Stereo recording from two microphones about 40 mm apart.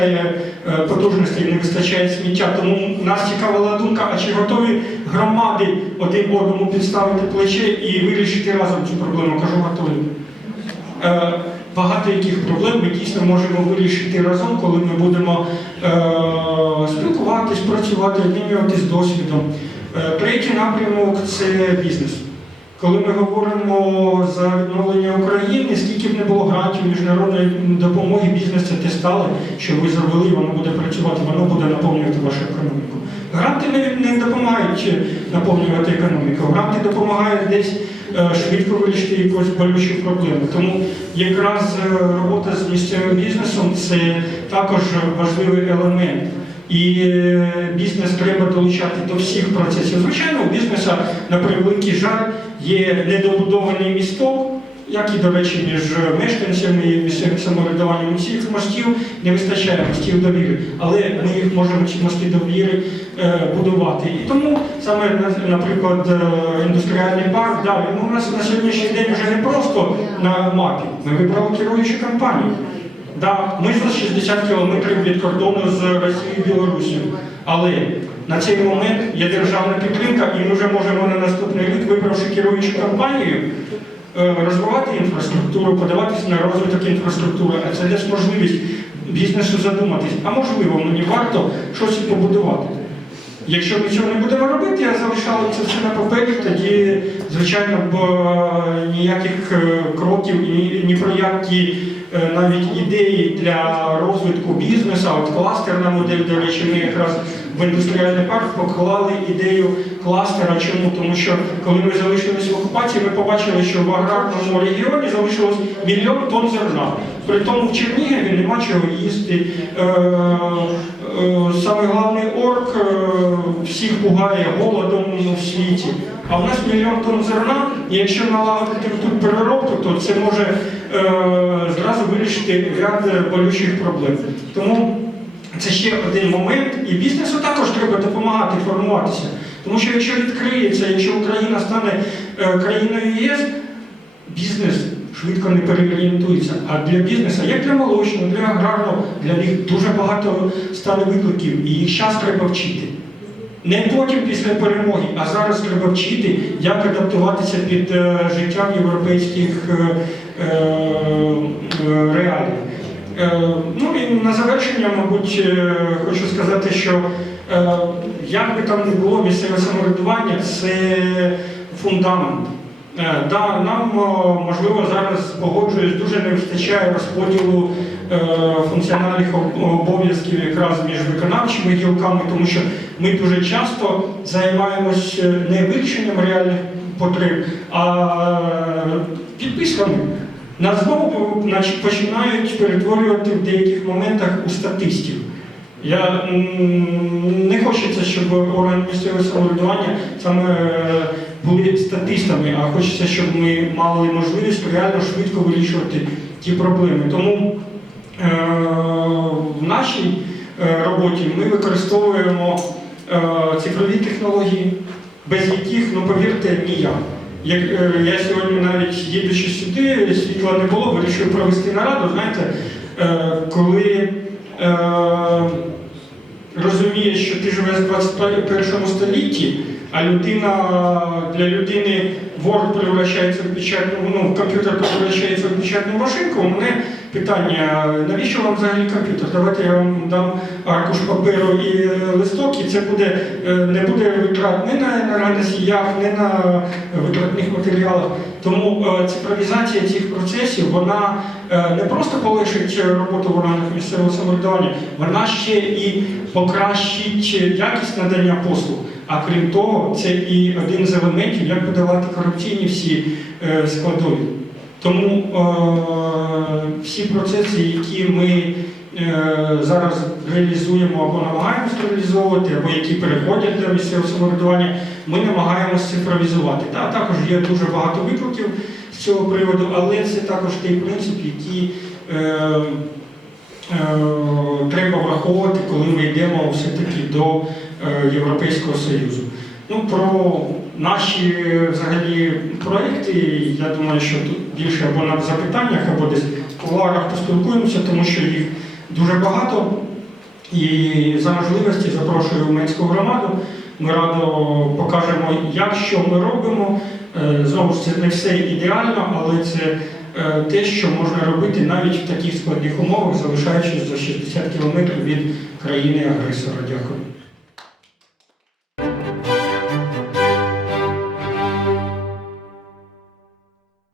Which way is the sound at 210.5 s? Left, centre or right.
Centre.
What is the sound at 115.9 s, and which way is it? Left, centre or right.
A man's voice, centre.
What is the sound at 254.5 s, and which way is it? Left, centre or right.
A man's voice, centre.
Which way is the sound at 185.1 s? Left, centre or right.
Centre.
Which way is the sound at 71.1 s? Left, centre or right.
Centre.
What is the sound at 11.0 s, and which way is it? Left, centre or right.
A man's voice, centre.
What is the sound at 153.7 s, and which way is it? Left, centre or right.
A man's voice, centre.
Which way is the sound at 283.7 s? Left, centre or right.
Centre.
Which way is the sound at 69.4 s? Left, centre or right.
Centre.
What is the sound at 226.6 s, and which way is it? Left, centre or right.
A man's voice, centre.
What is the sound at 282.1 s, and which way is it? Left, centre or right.
A man's voice, centre.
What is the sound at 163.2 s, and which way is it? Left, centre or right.
Speech, centre.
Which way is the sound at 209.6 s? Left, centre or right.
Centre.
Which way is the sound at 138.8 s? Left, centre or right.
Centre.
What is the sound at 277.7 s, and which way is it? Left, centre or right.
A man's voice, centre.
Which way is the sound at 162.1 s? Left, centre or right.
Centre.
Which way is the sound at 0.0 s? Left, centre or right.
Centre.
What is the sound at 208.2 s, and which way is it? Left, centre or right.
Mantra, centre.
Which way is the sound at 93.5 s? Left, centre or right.
Centre.